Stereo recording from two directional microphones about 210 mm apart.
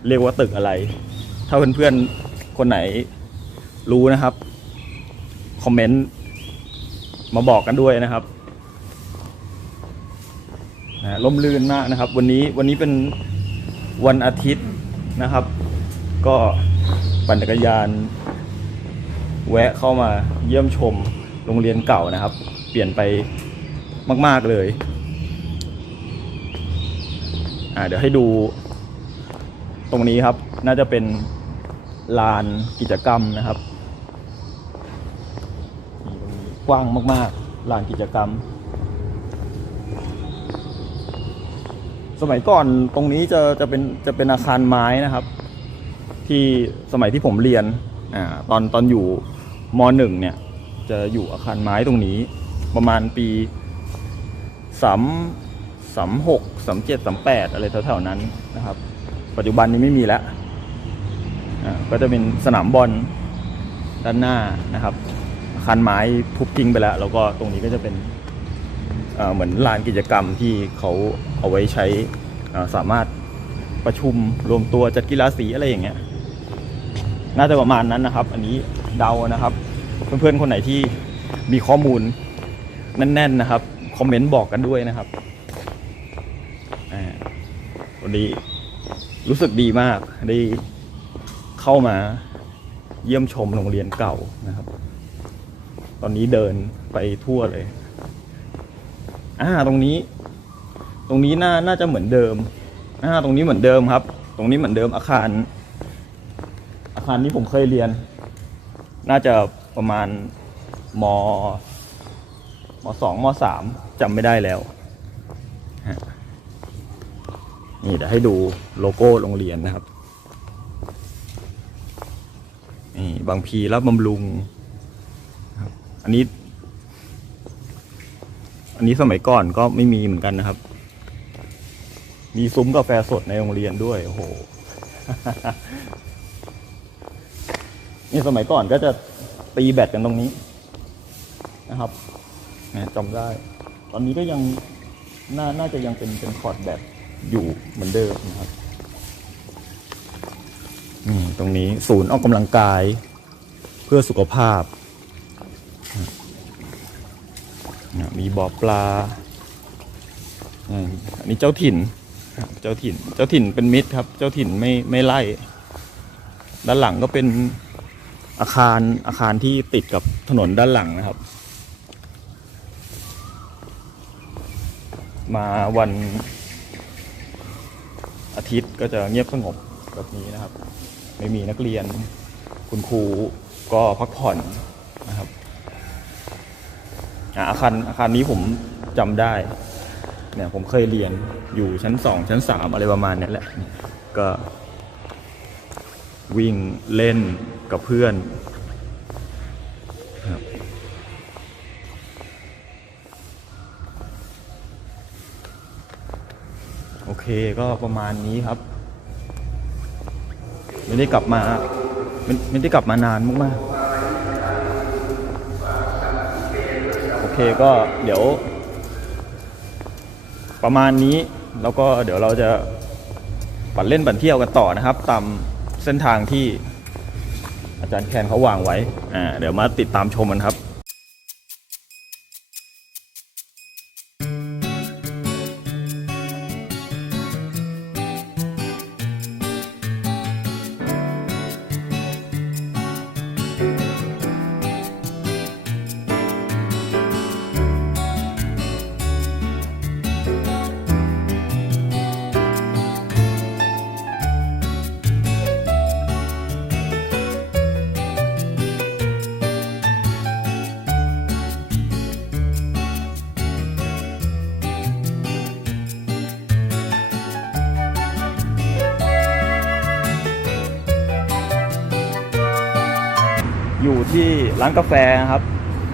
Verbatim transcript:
เรียกว่าตึกอะไรถ้าเพื่อนๆคนไหนรู้นะครับคอมเมนต์มาบอกกันด้วยนะครับนะร่มรื่นมากนะครับวันนี้วันนี้เป็นวันอาทิตย์นะครับก็ปั่นจักรยานแวะเข้ามาเยี่ยมชมโรงเรียนเก่านะครับเปลี่ยนไปมากๆเลยอ่าเดี๋ยวให้ดูตรงนี้ครับน่าจะเป็นลานกิจกรรมนะครับกว้างมากๆลานกิจกรรมสมัยก่อนตรงนี้จะจะเป็นจะเป็นอาคารไม้นะครับที่สมัยที่ผมเรียนอ่าตอนตอนอยู่ม.หนึ่ง เนี่ยจะอยู่อาคารไม้ตรงนี้ประมาณปีสามสามหกสามเจ็ดสามแปดอะไรแถวๆนั้นนะครับปัจจุบันนี้ไม่มีแล้วอ่าก็จะเป็นสนามบอลด้านหน้านะครับอาคารไม้ทุบทิ้งไปแล้วแล้วก็ตรงนี้ก็จะเป็นอ่าเหมือนลานกิจกรรมที่เขาเอาไว้ใช้อ่าสามารถประชุมรวมตัวจัดกีฬาสีอะไรอย่างเงี้ยน่าจะประมาณนั้นนะครับอันนี้เดานะครับเพื่อนๆคนไหนที่มีข้อมูลแน่นๆนะครับคอมเมนต์บอกกันด้วยนะครับวันนี้รู้สึกดีมากได้เข้ามาเยี่ยมชมโรงเรียนเก่านะครับตอนนี้เดินไปทั่วเลยอ่าตรงนี้ตรงนี้น่าน่าจะเหมือนเดิมอ่าตรงนี้เหมือนเดิมครับตรงนี้เหมือนเดิมอาคารอาคารที่ผมเคยเรียนน่าจะประมาณมมสองมสามจำไม่ได้แล้วนี่เดี๋ยวให้ดูโลโก้โรงเรียนนะครับนี่บางพีรับบำรุงครับอันนี้อันนี้สมัยก่อนก็ไม่มีเหมือนกันนะครับมีซุ้มกาแฟสดในโรงเรียนด้วยโอ้โหนี่สมัยก่อนก็จะตีแบดกันตรงนี้นะครับเนี่ยจำได้ตอนนี้ก็ยังน่าน่าจะยังเป็นเป็นคอร์ตแบดอยู่เหมือนเดิมนะครับนี่ตรงนี้ศูนย์ออกกำลังกายเพื่อสุขภาพมีบ่อปลาอันนี้เจ้าถิ่นเจ้าถิ่นเจ้าถิ่นเป็นมิตรครับเจ้าถิ่นไม่ไม่ไล่ด้านหลังก็เป็นอาคารอาคารที่ติดกับถนนด้านหลังนะครับมาวันอาทิตย์ก็จะเงียบสงบแบบนี้นะครับไม่มีนักเรียนคุณครูก็พักผ่อนนะครับอาคารอาคารนี้ผมจำได้เนี่ยผมเคยเรียนอยู่ชั้นสองชั้นสามอะไรประมาณนี้แหละก็วิ่งเล่นกับเพื่อนครับโอเคก็ประมาณนี้ครับไม่ได้กลับมาไม่ไม่ได้กลับมานานมากๆโอเคก็เดี๋ยวประมาณนี้แล้วก็เดี๋ยวเราจะปั่นเล่นปั่นเที่ยวกันต่อนะครับตามเส้นทางที่อาจารย์แคนเขาวางไว้อ่าเดี๋ยวมาติดตามชมกันครับอยู่ที่ร้านกาแฟครับ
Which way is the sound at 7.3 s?
Centre (ahead or behind).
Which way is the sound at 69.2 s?
10° left (ahead or behind).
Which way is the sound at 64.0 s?
5° left (ahead or behind).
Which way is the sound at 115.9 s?
5° left (ahead or behind).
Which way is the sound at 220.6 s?
Centre (ahead or behind).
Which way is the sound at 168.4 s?
15° right (ahead or behind).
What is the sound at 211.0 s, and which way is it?
Speech, 5° left (ahead or behind).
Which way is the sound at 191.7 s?
50° right (ahead or behind).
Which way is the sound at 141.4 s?
Centre (ahead or behind).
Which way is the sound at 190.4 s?
15° right (ahead or behind).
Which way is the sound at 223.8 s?
Centre (ahead or behind).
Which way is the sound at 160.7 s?
5° right (ahead or behind).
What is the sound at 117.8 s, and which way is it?
Speech, 15° right (ahead or behind).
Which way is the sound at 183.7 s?
Centre (ahead or behind).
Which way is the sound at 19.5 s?
5° left (ahead or behind).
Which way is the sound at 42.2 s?
10° left (ahead or behind).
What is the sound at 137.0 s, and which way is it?
Walk, centre (ahead or behind).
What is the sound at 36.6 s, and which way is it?
A man's voice, 25° left (ahead or behind).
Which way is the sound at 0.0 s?
Centre (ahead or behind).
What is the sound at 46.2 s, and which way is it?
Speech, 5° left (ahead or behind).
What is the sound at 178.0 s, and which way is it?
Speech, 5° left (ahead or behind).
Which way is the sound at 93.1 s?
Centre (ahead or behind).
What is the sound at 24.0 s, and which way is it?
A man's voice, centre (ahead or behind).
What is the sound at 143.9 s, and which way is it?
Speech, 25° right (ahead or behind).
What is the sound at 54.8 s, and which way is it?
Speech, 10° left (ahead or behind).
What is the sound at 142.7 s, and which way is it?
Speech, 10° right (ahead or behind).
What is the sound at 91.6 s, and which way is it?
A man's voice, 5° left (ahead or behind).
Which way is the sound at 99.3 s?
5° left (ahead or behind).